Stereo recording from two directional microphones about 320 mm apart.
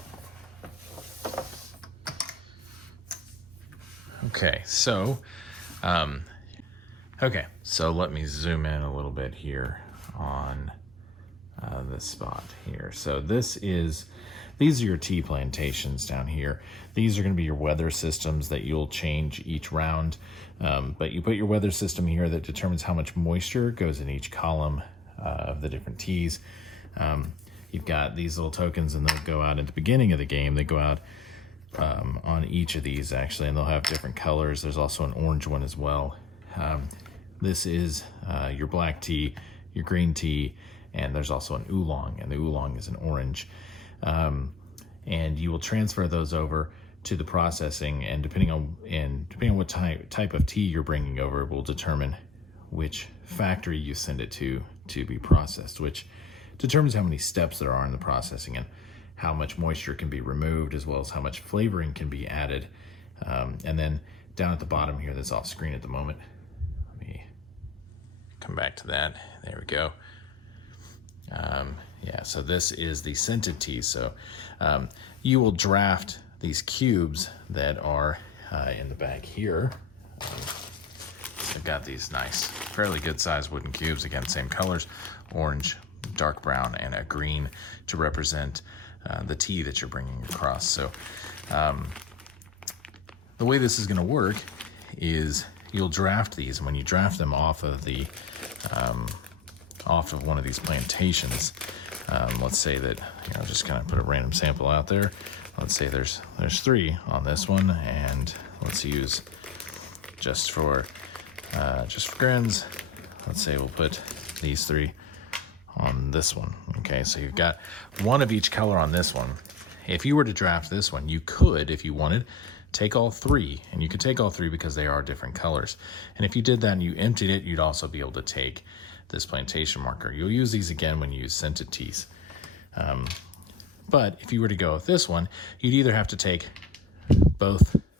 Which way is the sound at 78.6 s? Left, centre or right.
Left.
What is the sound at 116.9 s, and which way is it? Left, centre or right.
Speech, centre.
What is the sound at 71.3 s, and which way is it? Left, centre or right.
Speech, centre.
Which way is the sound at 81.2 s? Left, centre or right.
Centre.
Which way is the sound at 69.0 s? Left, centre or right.
Centre.